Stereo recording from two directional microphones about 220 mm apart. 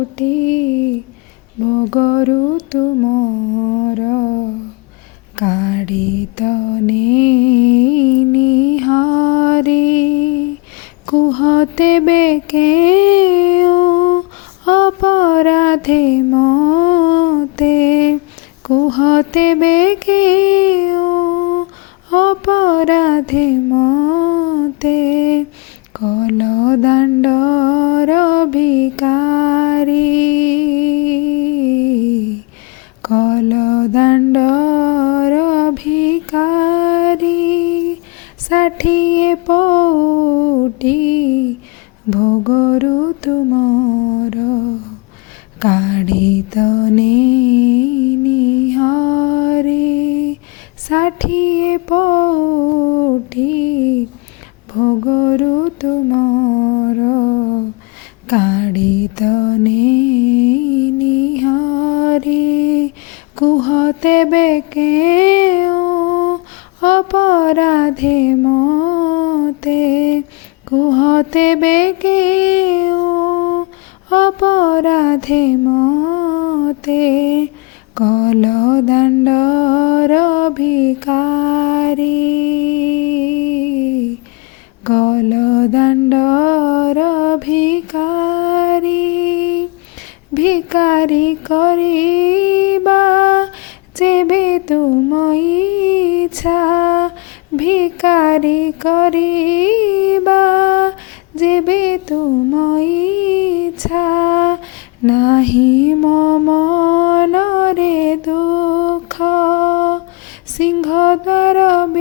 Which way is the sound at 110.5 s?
35° left (ahead or behind).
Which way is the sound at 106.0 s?
35° left (ahead or behind).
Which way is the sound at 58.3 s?
40° left (ahead or behind).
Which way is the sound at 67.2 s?
35° left (ahead or behind).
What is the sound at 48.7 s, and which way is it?
Music, 35° left (ahead or behind).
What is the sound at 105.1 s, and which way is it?
Female singing, 40° left (ahead or behind).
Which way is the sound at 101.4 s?
35° left (ahead or behind).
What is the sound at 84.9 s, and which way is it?
Mantra, 35° left (ahead or behind).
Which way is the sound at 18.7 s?
35° left (ahead or behind).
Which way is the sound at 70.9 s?
35° left (ahead or behind).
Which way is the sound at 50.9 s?
40° left (ahead or behind).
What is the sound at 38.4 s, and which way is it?
Mantra, 35° left (ahead or behind).